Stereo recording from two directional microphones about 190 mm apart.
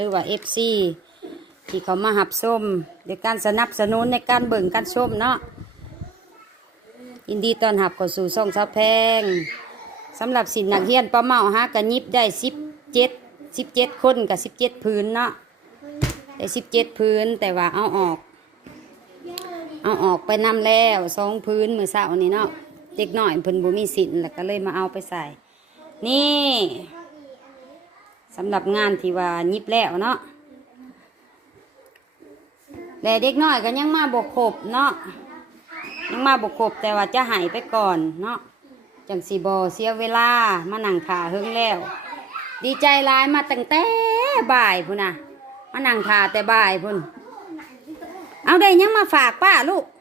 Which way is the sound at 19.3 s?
30° right (ahead or behind).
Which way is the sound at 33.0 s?
15° right (ahead or behind).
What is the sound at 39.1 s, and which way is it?
A woman's voice, 20° right (ahead or behind).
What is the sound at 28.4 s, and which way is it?
Speech, 5° right (ahead or behind).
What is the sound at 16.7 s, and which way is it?
A woman's voice, 25° right (ahead or behind).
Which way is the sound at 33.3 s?
15° right (ahead or behind).